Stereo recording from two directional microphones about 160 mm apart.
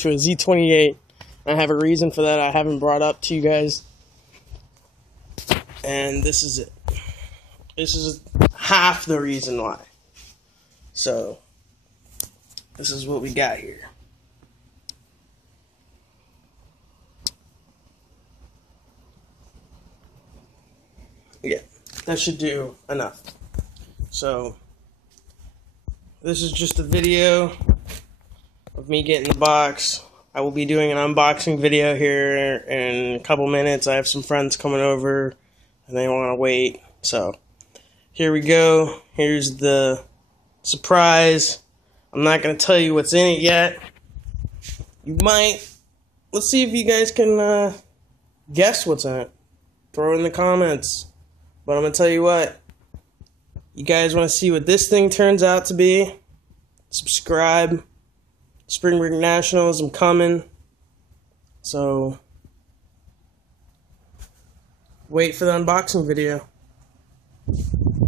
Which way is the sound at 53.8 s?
20° right (ahead or behind).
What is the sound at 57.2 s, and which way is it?
Speech, 20° right (ahead or behind).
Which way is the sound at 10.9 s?
10° left (ahead or behind).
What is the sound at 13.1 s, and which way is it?
Speech, 40° left (ahead or behind).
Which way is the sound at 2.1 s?
50° left (ahead or behind).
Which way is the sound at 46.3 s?
25° right (ahead or behind).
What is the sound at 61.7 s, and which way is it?
Speech, 30° right (ahead or behind).